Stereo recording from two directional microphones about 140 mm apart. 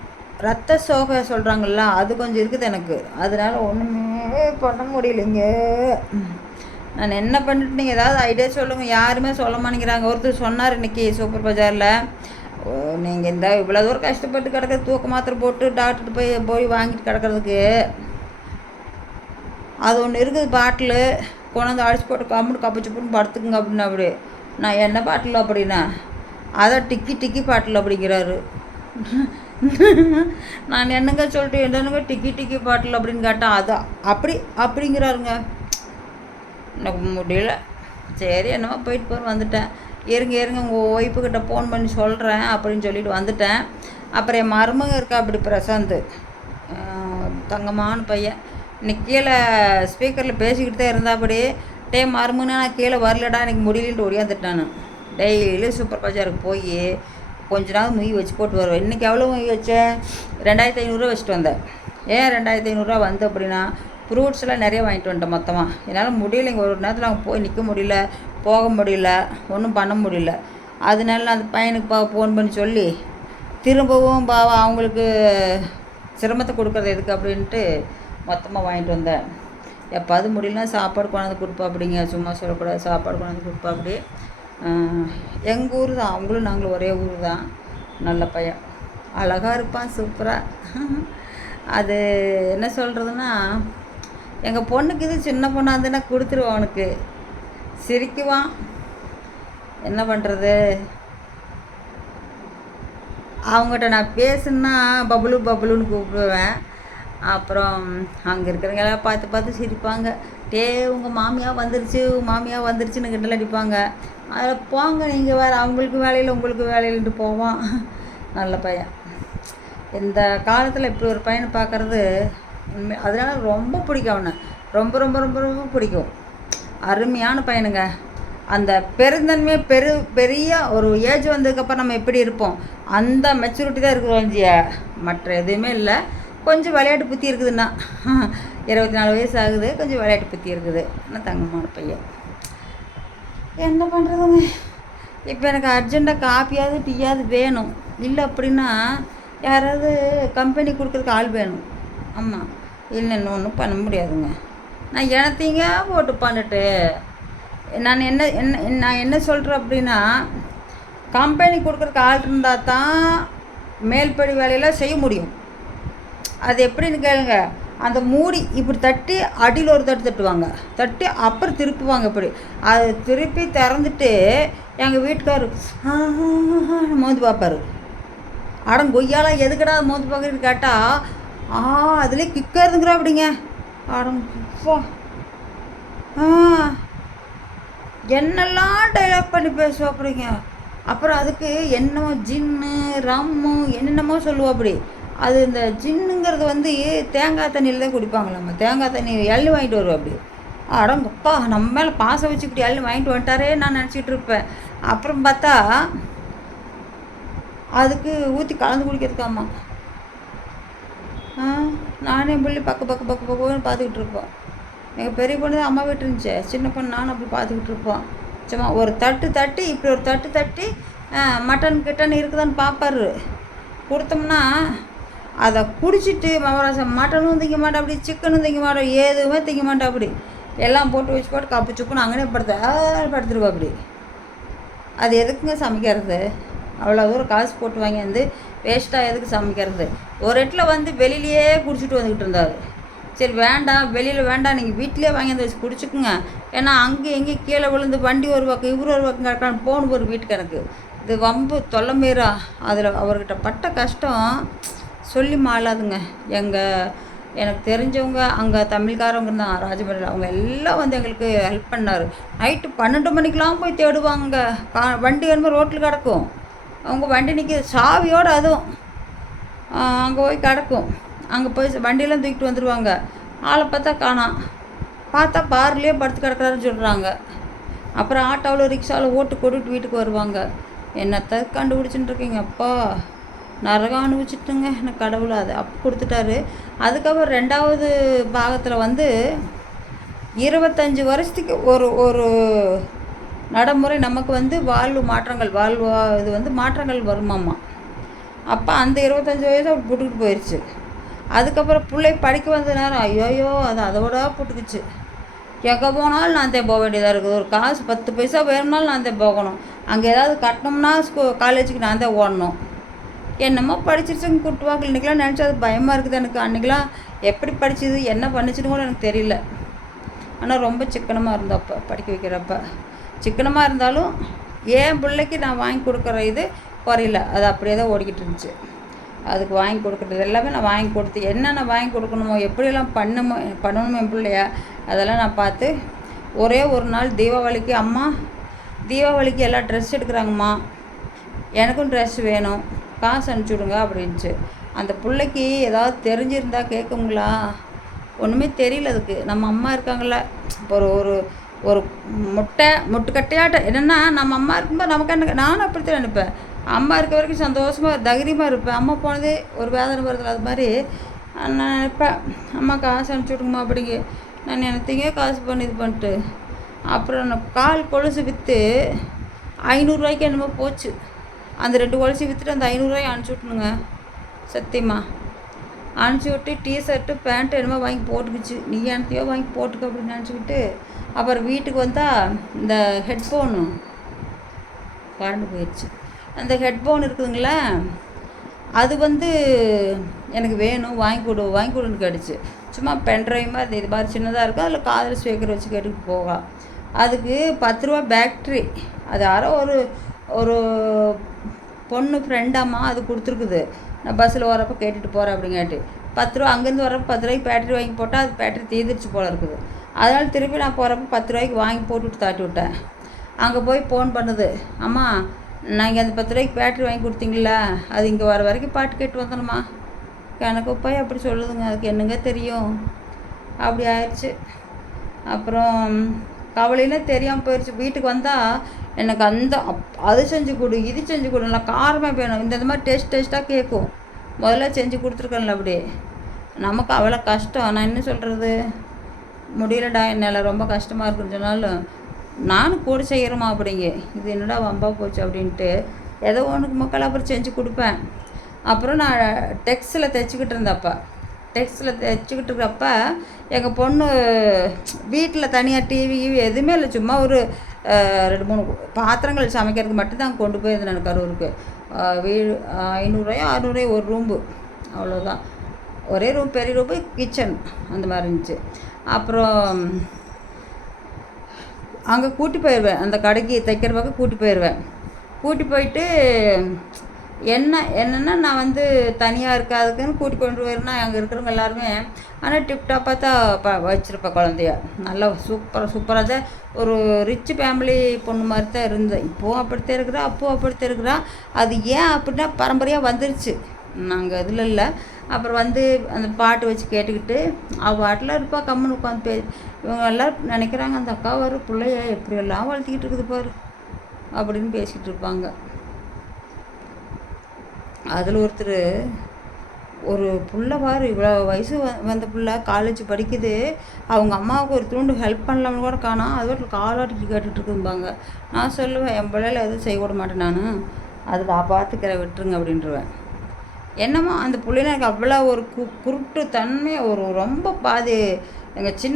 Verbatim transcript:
ரத்த சோகை சொல்கிறாங்களா, அது கொஞ்சம் இருக்குது எனக்கு. அதனால் ஒன்றுமே பண்ண முடியலைங்க. நான் என்ன பண்ணிட்டு நீங்கள் ஏதாவது ஐடியா சொல்லுங்கள். யாருமே சொல்ல மாட்டேங்கிறாங்க. ஒருத்தர் சொன்னார் இன்றைக்கி சூப்பர் பஜாரில், நீங்கள் இந்த இவ்வளோ தூரம் கஷ்டப்பட்டு கிடக்கிறது, தூக்க மாத்திரை போட்டு டாக்டர்கிட்ட போய் போய் வாங்கிட்டு கிடக்கிறதுக்கு அது ஒன்று இருக்குது பாட்டிலு, கொண்டாந்து அடிச்சு போட்டு கம்முன்னு கப்பிச்சு போட்டு படுத்துக்குங்க அப்படின்னு. அப்படி நான் என்ன பாட்டில் அப்படின்னா, அதை டிக்கி டிக்கி பாட்டில் அப்படிங்கிறாரு. நான் என்னங்க சொல்லிட்டு என்னங்க டிக்கி டிக்கி பாட்டில் அப்படின்னு கேட்டால் அது அப்படி அப்படிங்கிறாருங்க. எனக்கு முடியல. சரி என்னமோ போயிட்டு போகிற வந்துட்டேன். இருங்க இருங்க உங்கள் ஒய்ஃபுக்கிட்ட ஃபோன் பண்ணி சொல்கிறேன் அப்படின்னு சொல்லிட்டு வந்துட்டேன். அப்புறம் என் மருமக இருக்கா அப்படி பிரசாந்த், தங்கமான பையன், இன்னைக்கு கீழே ஸ்பீக்கரில் பேசிக்கிட்டு தான் இருந்தா. அப்படி டே மருமகனா நான் கீழே வரலடா எனக்கு முடியலன்ட்டு ஓடியாந்துட்டேன். நான் டெய்லி சூப்பர் பஜாருக்கு போய் கொஞ்ச நாள் முய் வச்சு போட்டு வருவேன். இன்றைக்கி எவ்வளோ முய் வச்சேன்? ரெண்டாயிரத்தி ஐநூறுரூவா வச்சுட்டு வந்தேன். ஏன் ரெண்டாயிரத்தி ஐநூறுரூவா வந்து அப்படின்னா, ஃப்ரூட்ஸ்லாம் நிறைய வாங்கிட்டு வந்துட்டேன் மொத்தமாக. என்னால் முடியலைங்க, ஒரு நேரத்தில் நாங்கள் போய் நிற்க முடியல, போக முடியல, ஒன்றும் பண்ண முடியல. அதனால நான் அந்த பையனுக்கு பா ஃபோன் பண்ணி சொல்லி திரும்பவும் பாவா அவங்களுக்கு சிரமத்தை கொடுக்குறது எதுக்கு அப்படின்ட்டு மொத்தமாக வாங்கிட்டு வந்தேன். எப்போது முடியலன்னா சாப்பாடு கொண்டாந்து கொடுப்பா அப்படிங்க, சும்மா சொல்லக்கூடாது, சாப்பாடு கொண்டாந்து கொடுப்பா அப்படி. எங்கள் ஊர் தான், அவங்களும் நாங்களும் ஒரே ஊர் தான். நல்ல பையன், அழகாக இருப்பான், சூப்பராக. அது என்ன சொல்கிறதுன்னா, எங்கள் பொண்ணுக்கு இது சின்ன பொண்ணாக இருந்துன்னா கொடுத்துருவான். அவனுக்கு சிரிக்குவான். என்ன பண்ணுறது, அவங்ககிட்ட நான் பேசுன்னா பபுளு பபுளுன்னு கூப்பிடுவேன். அப்புறம் அங்கே இருக்கிறவங்க எல்லாம் பார்த்து பார்த்து சிரிப்பாங்க. டே உங்கள் மாமியாக வந்துருச்சு, உங்கள் மாமியாக வந்துருச்சுன்னு கிண்டல் அடிப்பாங்க. அதில் போங்க நீங்கள் வேறு, அவங்களுக்கு வேலையில் உங்களுக்கு வேலையில்ட்டு போவான். நல்ல பையன். இந்த காலத்தில் இப்படி ஒரு பையனை பார்க்குறது உண்மை, அதனால் ரொம்ப பிடிக்கும் அவனை. ரொம்ப ரொம்ப ரொம்ப ரொம்ப பிடிக்கும். அருமையான பையனுங்க. அந்த பெருந்தன்மையை பெரு பெரிய ஒரு ஏஜ் வந்ததுக்கப்புறம் நம்ம எப்படி இருப்போம், அந்த மெச்சூரிட்டி தான் இருக்குது வஞ்சிய, மற்ற எதுவுமே இல்லை. கொஞ்சம் விளையாட்டு புத்தி இருக்குதுன்னா, இருபத்தி நாலு வயசு ஆகுது, கொஞ்சம் விளையாட்டு புத்தி இருக்குது. ஆனால் தங்கமான பையன். என்ன பண்ணுறதுங்க, இப்போ எனக்கு அர்ஜெண்ட்டாக காப்பியாவது டீயாவது வேணும். இல்லை அப்படின்னா யாராவது கம்பெனி கொடுக்குறதுக்கு ஆள் வேணும். ஆமாம், இல்லை இன்னும் ஒன்றும் பண்ண முடியாதுங்க. நான் எனத்தைங்க போட்டு பண்ணிட்டு நான் என்ன என்ன நான் என்ன சொல்கிறேன் அப்படின்னா, கம்பெனி கொடுக்குறதுக்கு ஆள் இருந்தால் தான் மேல்படி வேலையெல்லாம் செய்ய முடியும். அது எப்படின்னு கேளுங்க, அந்த மூடி இப்படி தட்டி அடியில் ஒரு தட்டு தட்டுவாங்க, தட்டி அப்புறம் திருப்புவாங்க. இப்படி அது திருப்பி திறந்துட்டு எங்கள் வீட்டுக்காரு மோந்து பார்ப்பார். அடம் கொய்யாலாம் எதுக்கடா மோந்து பார்க்குறது கேட்டால், ஆ அதுலேயே கிக்கருதுங்கிறா அப்படிங்க. அடம் ஆ என்னெல்லாம் டைலாக் பண்ணி பேசுவோம் அப்படிங்க. அப்புறம் அதுக்கு என்னமோ ஜின்னு ரம்மு என்னென்னமோ சொல்லுவோம் அப்படி. அது இந்த ஜின்னுங்கிறது வந்து தேங்காய் தண்ணியில் தான் குடிப்பாங்களாம்மா. தேங்காய் தண்ணி எள்ளு வாங்கிட்டு வருவோம் அப்படி. அடங்கப்பா நம்ம மேலே பாசம் வச்சுக்கிட்டு எள்ளு வாங்கிட்டு வந்துட்டாரே நான் நினச்சிட்டு இருப்பேன். அப்புறம் பார்த்தா அதுக்கு ஊற்றி கலந்து குடிக்கிறதுக்காம்மா. ஆ நானே பிள்ளை பக்க பக்க பக்க பக்கன்னு பார்த்துக்கிட்டு இருப்போம். எங்கள் பெரிய பொண்ணு தான் அம்மா வீட்டு இருந்துச்சு, சின்ன பொண்ணு நானும் அப்படி பார்த்துக்கிட்டு இருப்போம். சும்மா ஒரு தட்டு தட்டி இப்படி ஒரு தட்டு தட்டி மட்டன் கிட்டன் இருக்குதான்னு பார்ப்பாரு. கொடுத்தோம்னா அதை குடிச்சிட்டு மவராசம் மட்டனும் திங்க மாட்டேன் அப்படி, சிக்கனும் திங்க மாட்டோம், எதுவுமே திங்க மாட்டேன் அப்படி. எல்லாம் போட்டு வச்சு போட்டு கப்பு சுக்குன்னு அங்கனே படுத்த படுத்துருவா அப்படி. அது எதுக்குங்க சமைக்கிறது? அவ்வளோ தூரம் காசு போட்டு வாங்கி வந்து வேஸ்ட்டாக எதுக்கு சமைக்கிறது? ஒரு இடத்துல வந்து வெளியிலையே குடிச்சிட்டு வந்துக்கிட்டு இருந்தார். சரி வேண்டாம், வெளியில் வேண்டாம், நீங்கள் வீட்டிலே வாங்கி வந்து வச்சு குடிச்சுக்குங்க. ஏன்னா அங்கே எங்கேயும் கீழே விழுந்து வண்டி ஒரு பக்கம் இவரு ஒரு பக்கம் கிடக்கான்னு போகணும் ஒரு வீட்டுக்கு. எனக்கு இது வம்பு தொல்லைமீறா. அதில் அவர்கிட்ட பட்ட கஷ்டம் சொல்லி மாளாதுங்க. எங்கள் எனக்கு தெரிஞ்சவங்க அங்கே தமிழ்காரவங்க தான் ராஜமலையில், அவங்க எல்லாம் வந்து எங்களுக்கு ஹெல்ப் பண்ணார். நைட்டு பன்னெண்டு மணிக்கெலாம் போய் தேடுவாங்க. கா வண்டி வேணுமோ ரோட்டில் கிடக்கும், அவங்க வண்டி நிற்கிது சாவியோடு, அதுவும் அங்கே போய் கிடக்கும். அங்கே போய் வண்டியெல்லாம் தூக்கிட்டு வந்துடுவாங்க. ஆளை பார்த்தா காணாம், பார்த்தா பார்லேயே படுத்து கிடக்கிறாருன்னு சொல்கிறாங்க. அப்புறம் ஆட்டோவில் ரிக்ஷாவில் ஓட்டு கொண்டுட்டு வீட்டுக்கு வருவாங்க. என்னத்தை கண்டுபிடிச்சின்னு இருக்கீங்க அப்பா. நரகம் அனுபவிச்சிட்டுங்க எனக்கு கடவுள் அதை அப்போ கொடுத்துட்டாரு. அதுக்கப்புறம் ரெண்டாவது பாகத்தில் வந்து இருபத்தஞ்சி வருஷத்துக்கு ஒரு ஒரு நடைமுறை நமக்கு வந்து வாழ்வு மாற்றங்கள் வாழ்வு இது வந்து மாற்றங்கள் வருமாம்மா. அப்போ அந்த இருபத்தஞ்சி வயசு அப்படி போட்டுக்கிட்டு போயிடுச்சு. அதுக்கப்புறம் பிள்ளை படிக்க வந்த நேரம் ஐயோயோ அது அதோட போட்டுக்குச்சு. எங்கே போனாலும் நான் தான் போக வேண்டியதாக இருக்குது. ஒரு காசு பத்து பைசா வேணும்னாலும் நான் தான் போகணும். அங்கே ஏதாவது கட்டணும்னா ஸ்கூ காலேஜுக்கு நான் தான் ஓடணும். என்னமோ படிச்சிருச்சுங்க கூட்டுவாங்க. இன்றைக்கெலாம் நினச்சா அது பயமாக இருக்குது எனக்கு. அன்றைக்கெலாம் எப்படி படிச்சது என்ன பண்ணிச்சுன்னு கூட எனக்கு தெரியல. ஆனால் ரொம்ப சிக்கனமாக இருந்தப்போ படிக்க வைக்கிறப்ப சிக்கனமாக இருந்தாலும் என் பிள்ளைக்கு நான் வாங்கி கொடுக்குற இது குறையில. அது அப்படியே தான் ஓடிக்கிட்டு இருந்துச்சு. அதுக்கு வாங்கி கொடுக்குறது எல்லாமே நான் வாங்கி கொடுத்து என்னென்ன வாங்கி கொடுக்கணுமோ எப்படியெல்லாம் பண்ணமோ பண்ணணுமோ என் பிள்ளையா அதெல்லாம் நான் பார்த்து ஒரே ஒரு நாள் தீபாவளிக்கு அம்மா தீபாவளிக்கு எல்லாம் ட்ரெஸ் எடுக்கிறாங்கம்மா, எனக்கும் ட்ரெஸ் வேணும், காசு அனுப்பிச்சி விடுங்க அப்படின்ச்சு. அந்த பிள்ளைக்கு ஏதாவது தெரிஞ்சிருந்தா கேட்குங்களா? ஒன்றுமே தெரியல அதுக்கு. நம்ம அம்மா இருக்காங்கள இப்போ ஒரு ஒரு ஒரு முட்டை முட்டுக்கட்டையாட்டம் என்னென்னா நம்ம அம்மா இருக்கும்போது நமக்கு என்ன நானும் அப்படித்தான் நினைப்பேன். அம்மா இருக்க வரைக்கும் சந்தோஷமாக தைரியமாக இருப்பேன். அம்மா போனதே ஒரு வேதனை வருதில்ல, அது மாதிரி நான் நினைப்பேன் அம்மா காசு அனுப்பிச்சி விடுங்கம்மா அப்படிங்க. நான் நினைத்தீங்க காசு பண்ணி இது பண்ணிட்டு அப்புறம் நான் கால் கொலுசு விற்று ஐநூறுரூவாய்க்கு என்னமோ போச்சு. அந்த ரெண்டு கொலுசு விற்றுட்டு அந்த ஐநூறுரூவாய் அனுப்பிச்சி விட்டுணுங்க. சத்தியமா அனுப்பிச்சி விட்டு டிஷர்ட்டு பேண்ட்டு என்னமோ வாங்கி போட்டுக்குச்சு. நீ எனத்தையோ வாங்கி போட்டுக்க அப்படின்னு நினச்சிக்கிட்டு அப்புறம் வீட்டுக்கு வந்தால் இந்த ஹெட்ஃபோனு கரண்டு போயிடுச்சு. அந்த ஹெட்ஃபோன் இருக்குதுங்களே அது வந்து எனக்கு வேணும் வாங்கி கொடு வாங்கி கொடுன்னு கேட்டுச்சு. சும்மா பென்ட்ரைவ் மாதிரி இது மாதிரி சின்னதாக இருக்கும். அதில் காதில் ஸ்பீக்கர் வச்சு கேட்டுக்கிட்டு போகலாம். அதுக்கு பத்து ரூபா பேட்ரி. அது யாரோ ஒரு ஒரு பொண்ணு ஃப்ரெண்டாம்மா அது கொடுத்துருக்குது. நான் பஸ்ஸில் வரப்போ கேட்டுட்டு போகிறேன் அப்படிங்காட்டி பத்து ரூபா அங்கேருந்து வரப்போ பத்து ரூபாய்க்கு பேட்ரி வாங்கி போட்டால் அது பேட்ரி தீர்ந்துருச்சு போல் இருக்குது. அதனால் திருப்பி நான் போகிறப்ப பத்து ரூபாய்க்கு வாங்கி போட்டுவிட்டு தாட்டி விட்டேன். அங்கே போய் ஃபோன் பண்ணுது, அம்மா நீங்கள் அந்த பத்து ரூபாய்க்கு பேட்ரி வாங்கி கொடுத்தீங்களா, அது இங்கே வர வரைக்கும் பாட்டு கேட்டு வந்தணுமா. எனக்கு போய் அப்படி சொல்லுதுங்க. அதுக்கு என்னங்க தெரியும். அப்படி ஆயிடுச்சு. அப்புறம் கவலையிலே தெரியாமல் போயிடுச்சு. வீட்டுக்கு வந்தால் எனக்கு அந்த அப் அது செஞ்சு கொடு இது செஞ்சு கொடு நல்லா காரமாக வேணும் இந்த இந்த மாதிரி டேஸ்ட் டேஸ்ட்டாக கேட்கும். முதல்ல செஞ்சு கொடுத்துருக்கேன்ல அப்படியே. நமக்கு அவ்வளோ கஷ்டம். நான் என்ன சொல்கிறது, முடியலடா என்னால் ரொம்ப கஷ்டமாக இருக்குன்னு சொன்னாலும் நானும் கூட செய்கிறோமா அப்படிங்க. இது என்னடா வம்பா போச்சு அப்படின்ட்டு ஏதோ ஒன்றுக்கு மக்கள் அப்புறம் செஞ்சு கொடுப்பேன். அப்புறம் நான் டெக்ஸ்டில் தைச்சிக்கிட்டு இருந்தப்போ டெக்ஸ்டில் தைச்சிக்கிட்டு இருக்கிறப்ப எங்கள் பொண்ணு வீட்டில் தனியாக டிவி எதுவுமே இல்லை, சும்மா ஒரு ரெண்டு மூணு பாத்திரங்கள் சமைக்கிறதுக்கு மட்டும்தான் கொண்டு போயிருந்தேன் எனக்கு கரூருக்கு. வீடு ஐநூறுரூவாயோ அறுநூறுவாயோ ஒரு ரூம்பு, அவ்வளோதான். ஒரே ரூம் பெரிய ரூம்பு கிச்சன் அந்த மாதிரி இருந்துச்சு. அப்புறம் அங்கே கூட்டி போயிடுவேன், அந்த கடைக்கு தைக்கிற பக்கம் கூட்டி போயிடுவேன். கூட்டி போயிட்டு என்ன என்னென்னா நான் வந்து தனியாக இருக்காதுக்குன்னு கூட்டி கொண்டு போயிருந்தேன். அங்கே இருக்கிறவங்க எல்லாருமே ஆனால் டிப்டாப்பாக தான் ப வச்சுருப்பேன் குழந்தைய. நல்லா சூப்பராக சூப்பராக தான் ஒரு ரிச் ஃபேமிலி பொண்ணு மாதிரி தான் இருந்தேன். இப்போவும் அப்படித்தான் இருக்கிறா, அப்போவும் அப்படித்தான் இருக்கிறா. அது ஏன் அப்படின்னா பரம்பரையாக வந்துருச்சு, நாங்கள் இதில் இல்லை. அப்புறம் வந்து அந்த பாட்டு வச்சு கேட்டுக்கிட்டு அவள் பாட்டில் இருப்பா கம்முன்னு உட்காந்து பே இவங்க எல்லோரும் நினைக்கிறாங்க அந்த அக்கா வர பிள்ளைய எப்படியெல்லாம் வளர்த்திக்கிட்டு இருக்குது பாரு அப்படின்னு பேசிகிட்டு இருப்பாங்க. அதில் ஒருத்தர் ஒரு புள்ள பாரு இவ்வளோ வயசு வ வந்த பிள்ளை காலேஜ் படிக்குது, அவங்க அம்மாவுக்கு ஒரு தூண்டு ஹெல்ப் பண்ணலாம்னு கூட காணோம், அது ஒரு காலாட்டிக்கு கேட்டுட்ருக்கும்பாங்க. நான் சொல்லுவேன் என் பிள்ளையில எதுவும் செய்ய விட மாட்டேன், நான் அது நான் பார்த்துக்கிறேன் விட்டுருங்க அப்படின்ட்டுருவேன். என்னமோ அந்த பிள்ளைல எனக்கு அவ்வளோ ஒரு கு குருட்டு தன்மையை ஒரு ரொம்ப பாதி எங்கள் சின்ன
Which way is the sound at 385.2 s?
5° left (ahead or behind).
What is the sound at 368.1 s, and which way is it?
A woman's voice, centre (ahead or behind).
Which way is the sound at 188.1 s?
10° left (ahead or behind).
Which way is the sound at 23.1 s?
Centre (ahead or behind).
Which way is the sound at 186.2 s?
5° left (ahead or behind).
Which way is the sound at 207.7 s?
15° left (ahead or behind).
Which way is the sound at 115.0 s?
25° left (ahead or behind).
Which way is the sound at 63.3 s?
15° left (ahead or behind).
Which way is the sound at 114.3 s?
20° left (ahead or behind).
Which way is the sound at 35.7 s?
Centre (ahead or behind).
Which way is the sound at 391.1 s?
Centre (ahead or behind).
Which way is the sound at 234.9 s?
10° left (ahead or behind).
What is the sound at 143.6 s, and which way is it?
Child singing, 20° left (ahead or behind).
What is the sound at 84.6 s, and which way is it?
A woman's voice, 10° left (ahead or behind).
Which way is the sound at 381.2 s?
Centre (ahead or behind).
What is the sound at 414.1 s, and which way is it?
A woman's voice, 15° left (ahead or behind).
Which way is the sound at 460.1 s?
10° left (ahead or behind).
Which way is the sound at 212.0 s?
10° left (ahead or behind).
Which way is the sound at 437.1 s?
5° left (ahead or behind).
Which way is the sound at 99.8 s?
15° left (ahead or behind).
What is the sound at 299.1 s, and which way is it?
A woman's voice, 10° left (ahead or behind).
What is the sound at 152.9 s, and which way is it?
A woman's voice, 5° left (ahead or behind).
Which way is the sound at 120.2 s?
20° left (ahead or behind).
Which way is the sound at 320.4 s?
Centre (ahead or behind).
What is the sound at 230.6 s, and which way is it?
A woman's voice, 15° left (ahead or behind).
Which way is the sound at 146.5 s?
10° right (ahead or behind).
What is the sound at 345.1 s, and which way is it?
A woman's voice, centre (ahead or behind).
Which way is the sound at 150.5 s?
5° left (ahead or behind).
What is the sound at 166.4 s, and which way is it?
A woman's voice, 5° left (ahead or behind).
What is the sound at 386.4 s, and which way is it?
A woman's voice, 5° left (ahead or behind).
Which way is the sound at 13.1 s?
5° left (ahead or behind).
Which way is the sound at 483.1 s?
5° left (ahead or behind).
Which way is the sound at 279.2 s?
5° right (ahead or behind).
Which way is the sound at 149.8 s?
20° left (ahead or behind).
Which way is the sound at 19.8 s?
5° left (ahead or behind).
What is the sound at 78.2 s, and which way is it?
A woman's voice, 20° left (ahead or behind).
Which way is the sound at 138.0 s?
10° left (ahead or behind).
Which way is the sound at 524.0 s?
5° left (ahead or behind).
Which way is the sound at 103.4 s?
5° left (ahead or behind).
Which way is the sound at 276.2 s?
Centre (ahead or behind).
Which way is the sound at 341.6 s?
5° left (ahead or behind).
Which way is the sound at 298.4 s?
5° left (ahead or behind).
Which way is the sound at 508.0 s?
10° left (ahead or behind).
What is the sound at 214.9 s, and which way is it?
Speech, 10° left (ahead or behind).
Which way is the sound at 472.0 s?
10° left (ahead or behind).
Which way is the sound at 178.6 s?
5° left (ahead or behind).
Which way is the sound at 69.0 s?
5° left (ahead or behind).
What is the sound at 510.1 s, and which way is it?
A woman's voice, 5° left (ahead or behind).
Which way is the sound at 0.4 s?
5° left (ahead or behind).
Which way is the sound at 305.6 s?
10° left (ahead or behind).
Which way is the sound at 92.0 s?
10° left (ahead or behind).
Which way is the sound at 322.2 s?
10° left (ahead or behind).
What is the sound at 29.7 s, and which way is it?
A woman's voice, centre (ahead or behind).